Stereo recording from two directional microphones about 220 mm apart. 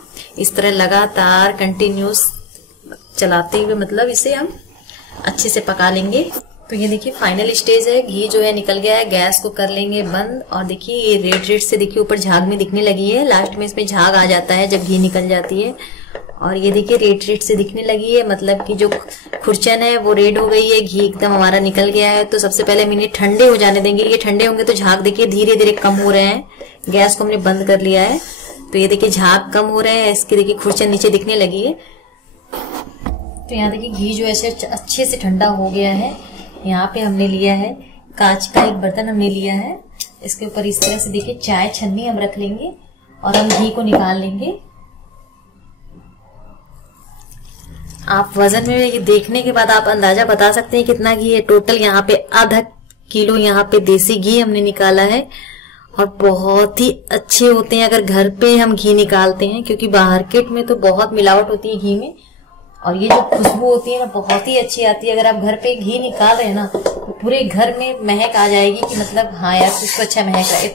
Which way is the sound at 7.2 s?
60° left (ahead or behind).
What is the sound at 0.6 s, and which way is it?
A woman's voice, 60° left (ahead or behind).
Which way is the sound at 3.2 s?
60° left (ahead or behind).